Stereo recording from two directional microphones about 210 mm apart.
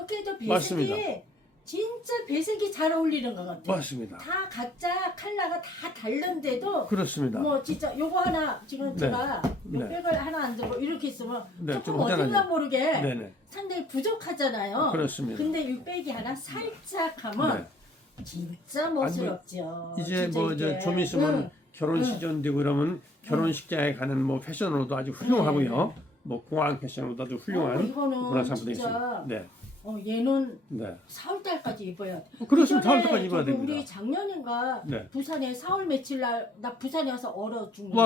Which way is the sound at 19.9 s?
10° left (ahead or behind).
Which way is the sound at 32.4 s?
10° left (ahead or behind).